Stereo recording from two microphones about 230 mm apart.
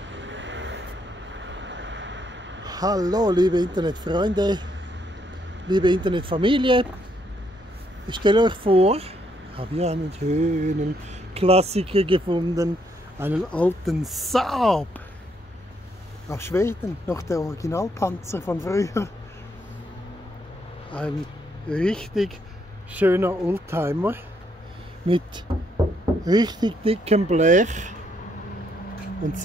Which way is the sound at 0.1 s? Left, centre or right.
Right.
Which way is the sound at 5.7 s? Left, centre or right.
Centre.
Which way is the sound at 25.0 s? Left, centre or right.
Right.